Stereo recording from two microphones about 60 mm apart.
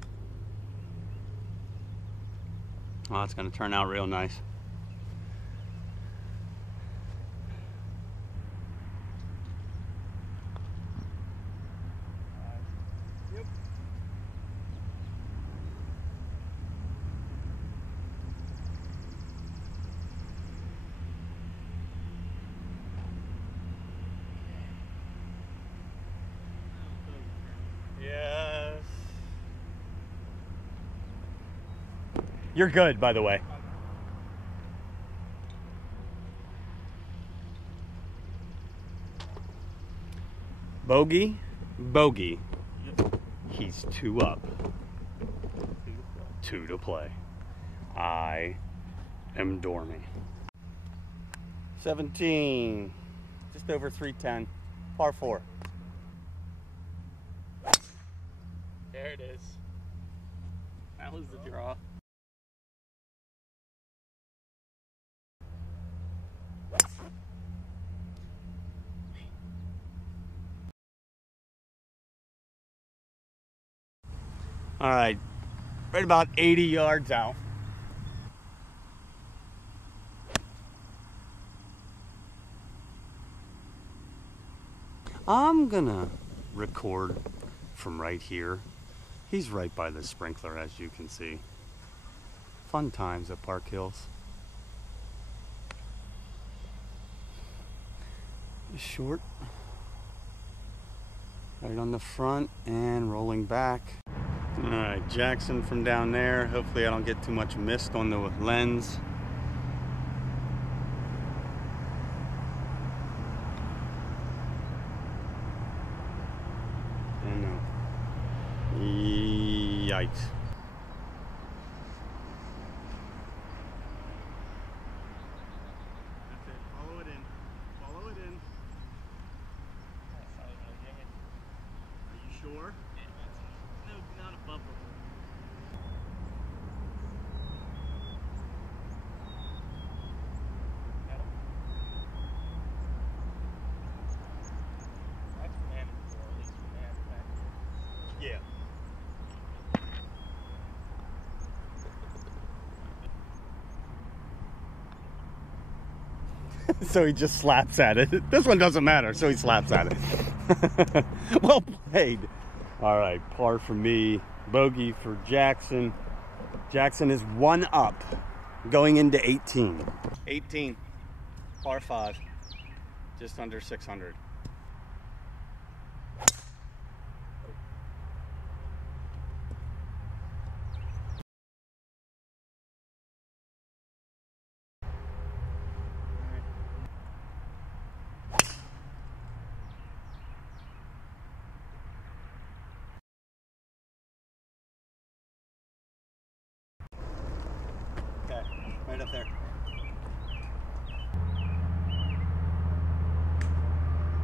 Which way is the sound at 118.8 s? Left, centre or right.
Centre.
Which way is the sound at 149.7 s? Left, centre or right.
Centre.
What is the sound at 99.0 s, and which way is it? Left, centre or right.
Speech, centre.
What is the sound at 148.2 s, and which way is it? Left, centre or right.
Speech, centre.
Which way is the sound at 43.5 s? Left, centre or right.
Left.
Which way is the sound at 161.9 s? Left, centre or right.
Right.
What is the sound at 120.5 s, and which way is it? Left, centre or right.
Vehicle, right.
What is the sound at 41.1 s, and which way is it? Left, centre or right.
Speech, right.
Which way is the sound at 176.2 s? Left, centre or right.
Right.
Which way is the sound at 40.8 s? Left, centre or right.
Right.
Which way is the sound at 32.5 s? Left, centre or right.
Centre.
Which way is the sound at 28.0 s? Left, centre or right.
Centre.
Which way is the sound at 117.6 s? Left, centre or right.
Left.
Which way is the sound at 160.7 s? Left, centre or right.
Right.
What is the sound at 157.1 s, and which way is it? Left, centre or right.
Speech, right.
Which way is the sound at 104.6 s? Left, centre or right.
Centre.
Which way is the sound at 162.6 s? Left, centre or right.
Right.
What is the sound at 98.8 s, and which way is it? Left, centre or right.
Speech, centre.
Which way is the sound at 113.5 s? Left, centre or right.
Left.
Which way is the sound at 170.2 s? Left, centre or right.
Centre.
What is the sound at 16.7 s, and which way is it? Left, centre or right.
Vehicle, left.